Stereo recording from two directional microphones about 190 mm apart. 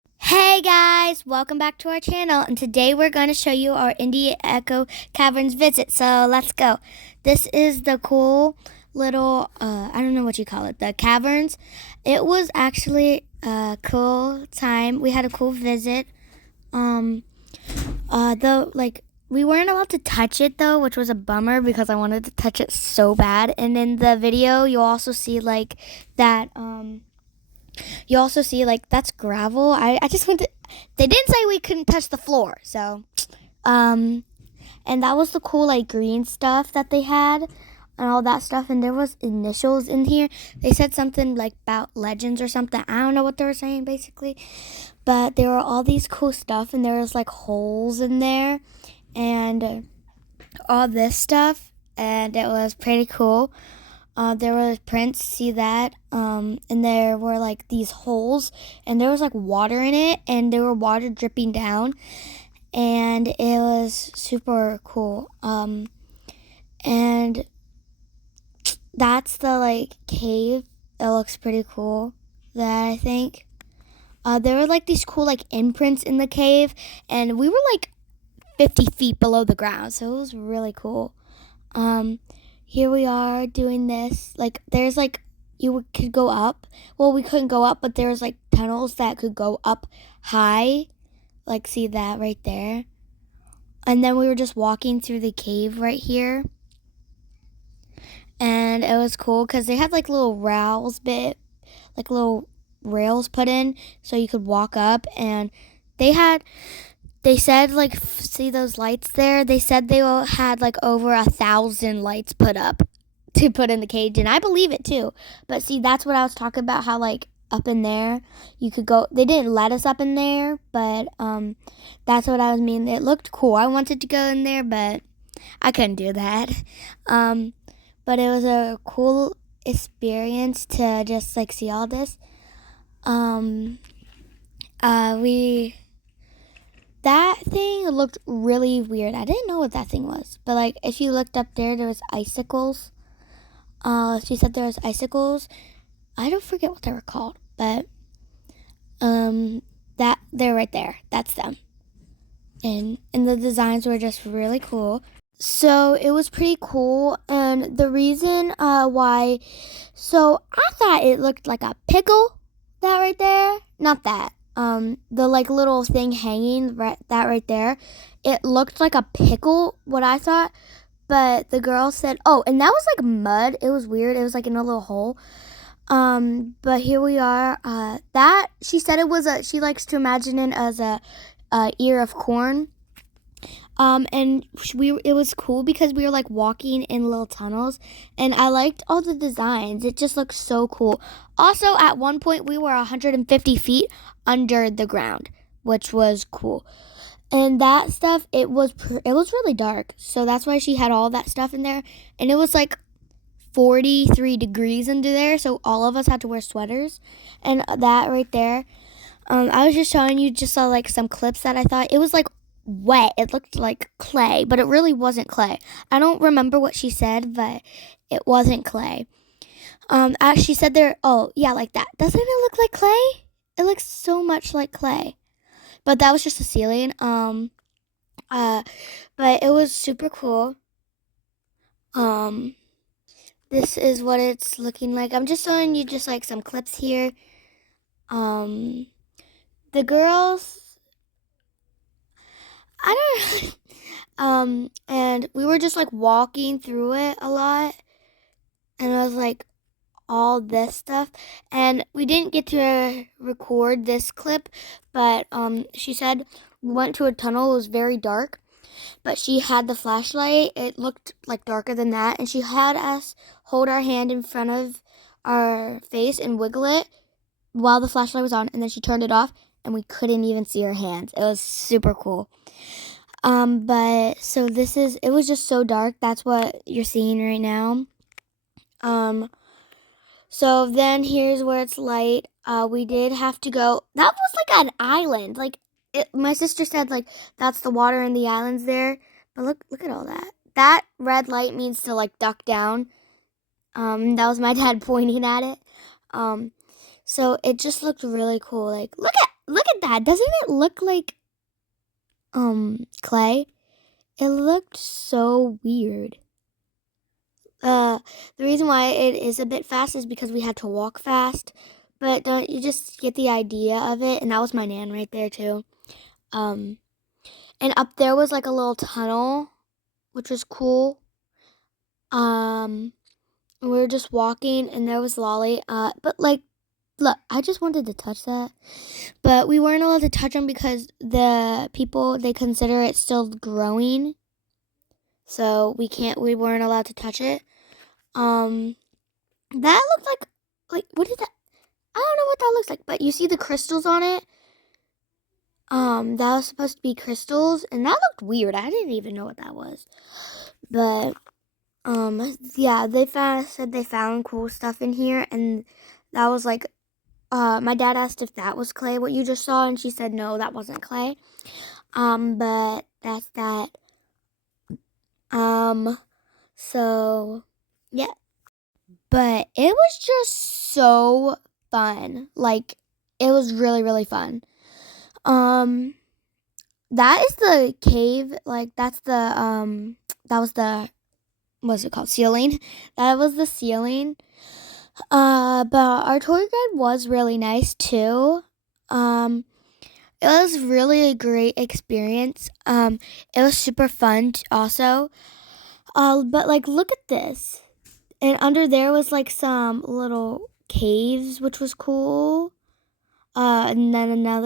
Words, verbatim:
Hey guys, welcome back to our channel, and today we're going to show you our India Echo Caverns visit. So let's go. This is the cool little, uh, I don't know what you call it, the caverns. It was actually a cool time. We had a cool visit. Um, uh, though, like, we weren't allowed to touch it though, which was a bummer because I wanted to touch it so bad. And in the video, you'll also see like that, um, You also see, like, that's gravel. I, I just went to... They didn't say we couldn't touch the floor, so... Um, and that was the cool, like, green stuff that they had. And all that stuff. And there was initials in here. They said something, like, about legends or something. I don't know what they were saying, basically. But there were all these cool stuff. And there was, like, holes in there. And uh, all this stuff. And it was pretty cool. Uh, there were prints, see that, um, and there were, like, these holes, and there was, like, water in it, and there were water dripping down, and it was super cool, um, and that's the, like, cave. It looks pretty cool, that I think. Uh, there were, like, these cool, like, imprints in the cave, and we were, like, fifty feet below the ground, so it was really cool. Um... Here we are doing this, like, there's, like, you could go up. Well, we couldn't go up, but there's, like, tunnels that could go up high. Like, see that right there? And then we were just walking through the cave right here. And it was cool because they had, like, little rails bit, like, little rails put in so you could walk up. And they had... They said, like, see those lights there? They said they had, like, over a thousand lights put up to put in the cage, and I believe it, too. But, see, that's what I was talking about, how, like, up in there, you could go. They didn't let us up in there, but um, that's what I was meaning. It looked cool. I wanted to go in there, but I couldn't do that. Um, but it was a cool experience to just, like, see all this. Um, uh, we... That thing looked really weird. I didn't know what that thing was. But, like, if you looked up there, there was icicles. Uh, she said there was icicles. I don't forget what they were called. But, um, that, they're right there. That's them. And, and the designs were just really cool. So, it was pretty cool. And the reason uh, why... So, I thought it looked like a pickle. That right there. Not that. Um, the, like, little thing hanging, right, that right there, it looked like a pickle, what I thought, but the girl said, oh, and that was, like, mud. It was weird. It was, like, in a little hole. Um, but here we are. Uh, that, she said it was a, she likes to imagine it as a, a ear of corn. Um, and we, it was cool because we were, like, walking in little tunnels, and I liked all the designs. It just looked so cool. Also, at one point, we were one hundred fifty feet under the ground, which was cool. And that stuff, it was, it was really dark, so that's why she had all that stuff in there, and it was, like, forty-three degrees under there, so all of us had to wear sweaters, and that right there, Um, I was just showing you just saw like some clips that I thought it was like wet. It looked like clay, but it really wasn't clay. I don't remember what she said, but it wasn't clay. Um, as she said there, oh yeah, like that. Doesn't it look like clay? It looks so much like clay. But that was just the ceiling. Um, uh, but it was super cool. Um, this is what it's looking like. I'm just showing you just like some clips here. Um, the girls, I don't, um, and we were just like walking through it a lot, and it was like all this stuff, and we didn't get to record this clip, but, um, she said we went to a tunnel. It was very dark, but she had the flashlight. It looked like darker than that, and she had us hold our hand in front of our face and wiggle it while the flashlight was on, and then she turned it off, and we couldn't even see her hands. It was super cool. Um, but, so this is, it was just so dark. That's what you're seeing right now. Um, so then here's where it's light. Uh, we did have to go, that was like an island. Like, it, my sister said, like, that's the water in the islands there. But look, look at all that. That red light means to, like, duck down. Um, that was my dad pointing at it. Um, so it just looked really cool. Like, look at, look at that. Doesn't it look like, um, clay? It looked so weird. Uh, the reason why it is a bit fast is because we had to walk fast, but don't you just get the idea of it? And that was my nan right there too. Um, and up there was like a little tunnel, which was cool. Um, we were just walking, and there was Lolly. Uh, but like, look, I just wanted to touch that, but we weren't allowed to touch them because the people, they consider it still growing. So we can't, we weren't allowed to touch it. Um, that looked like, like, what is that? I don't know what that looks like, but you see the crystals on it? Um, that was supposed to be crystals, and that looked weird. I didn't even know what that was. But, um, yeah, they found, said they found cool stuff in here, and that was like, uh, my dad asked if that was clay, what you just saw, and she said, no, that wasn't clay. Um, but that's that. Um, so, yeah, but it was just so fun. Like, it was really, really fun. Um, that is the cave, like, that's the, um, that was the, what's it called, ceiling? That was the ceiling. Uh, but our tour guide was really nice, too. Um, It was really a great experience. Um, it was super fun also. Uh, but like, look at this. And under there was like some little caves, which was cool. Uh, and then another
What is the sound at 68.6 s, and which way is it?
Speech, 35° right (ahead or behind).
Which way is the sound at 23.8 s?
50° right (ahead or behind).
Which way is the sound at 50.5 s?
50° right (ahead or behind).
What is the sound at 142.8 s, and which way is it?
Speech, 25° right (ahead or behind).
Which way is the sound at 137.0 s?
35° right (ahead or behind).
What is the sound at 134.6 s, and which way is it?
A woman's voice, 40° right (ahead or behind).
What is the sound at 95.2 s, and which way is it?
A woman's voice, 50° right (ahead or behind).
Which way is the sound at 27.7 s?
40° right (ahead or behind).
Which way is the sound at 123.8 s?
45° right (ahead or behind).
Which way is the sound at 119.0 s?
25° right (ahead or behind).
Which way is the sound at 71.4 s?
35° right (ahead or behind).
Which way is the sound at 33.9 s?
25° right (ahead or behind).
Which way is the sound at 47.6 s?
30° right (ahead or behind).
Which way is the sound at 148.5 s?
35° right (ahead or behind).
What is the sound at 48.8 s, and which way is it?
Speech, 35° right (ahead or behind).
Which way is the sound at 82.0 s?
30° right (ahead or behind).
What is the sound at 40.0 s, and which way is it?
A woman's voice, 45° right (ahead or behind).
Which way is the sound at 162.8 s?
30° right (ahead or behind).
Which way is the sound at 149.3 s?
20° right (ahead or behind).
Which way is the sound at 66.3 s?
35° right (ahead or behind).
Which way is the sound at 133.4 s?
25° right (ahead or behind).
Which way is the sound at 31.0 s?
45° right (ahead or behind).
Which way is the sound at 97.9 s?
50° right (ahead or behind).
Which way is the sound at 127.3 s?
35° right (ahead or behind).